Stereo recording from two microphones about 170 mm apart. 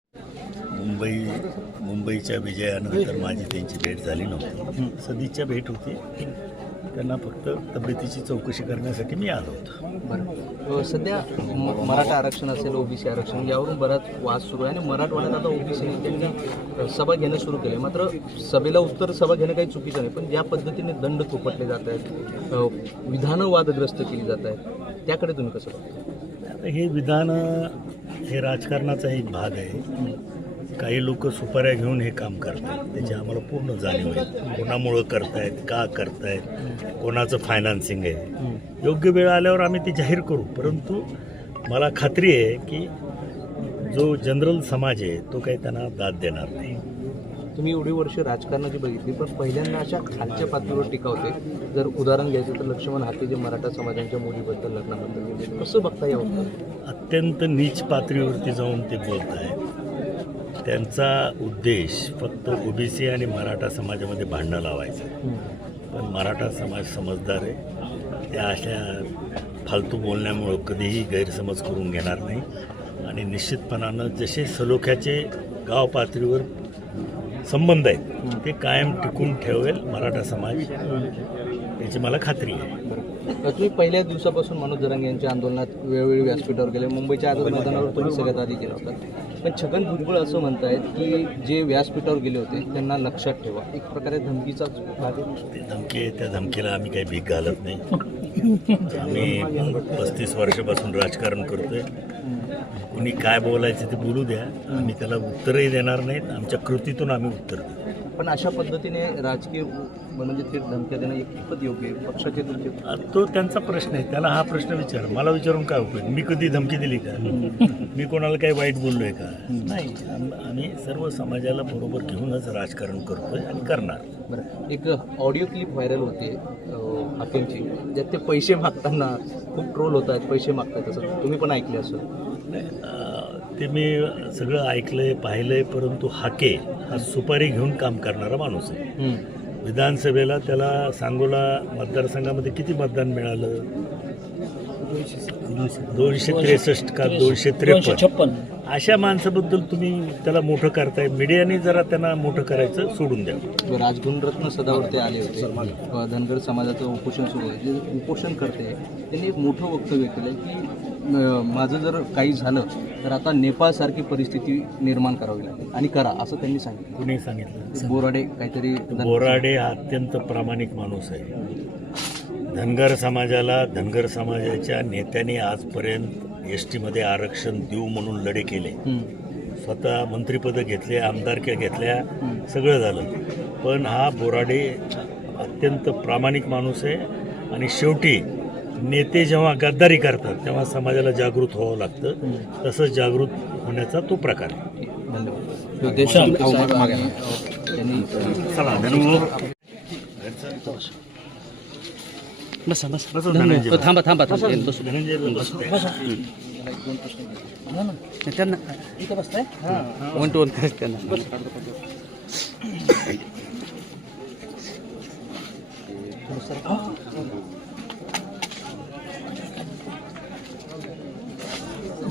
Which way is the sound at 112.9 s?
5° right (ahead or behind).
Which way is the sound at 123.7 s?
Centre (ahead or behind).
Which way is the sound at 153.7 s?
30° left (ahead or behind).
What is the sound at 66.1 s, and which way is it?
Speech, 5° right (ahead or behind).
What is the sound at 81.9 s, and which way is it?
A man's voice, 10° left (ahead or behind).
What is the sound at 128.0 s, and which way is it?
A man's voice, 20° left (ahead or behind).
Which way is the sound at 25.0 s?
20° left (ahead or behind).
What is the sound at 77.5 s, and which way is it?
Speech, centre (ahead or behind).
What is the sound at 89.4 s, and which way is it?
A man's voice, 25° left (ahead or behind).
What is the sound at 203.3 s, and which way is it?
Speech, 90° right.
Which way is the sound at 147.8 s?
40° left (ahead or behind).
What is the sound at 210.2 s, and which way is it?
Speech, 15° right (ahead or behind).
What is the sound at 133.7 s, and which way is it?
A man's voice, 5° right (ahead or behind).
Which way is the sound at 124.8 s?
25° left (ahead or behind).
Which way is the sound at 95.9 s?
Centre (ahead or behind).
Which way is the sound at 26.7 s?
5° right (ahead or behind).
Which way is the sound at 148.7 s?
5° right (ahead or behind).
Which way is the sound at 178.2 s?
5° right (ahead or behind).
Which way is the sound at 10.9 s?
25° left (ahead or behind).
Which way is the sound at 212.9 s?
80° right.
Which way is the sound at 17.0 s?
25° left (ahead or behind).